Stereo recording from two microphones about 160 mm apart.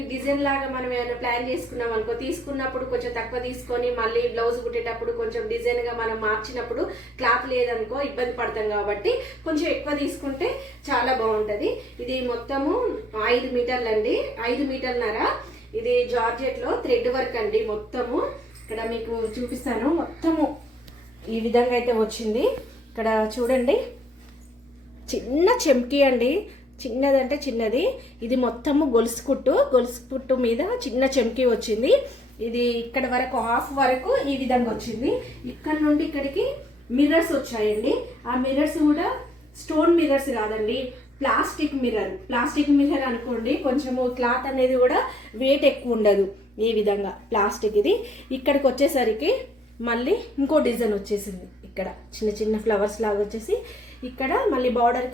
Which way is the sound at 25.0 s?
40° left (ahead or behind).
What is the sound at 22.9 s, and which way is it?
A woman's voice, 5° left (ahead or behind).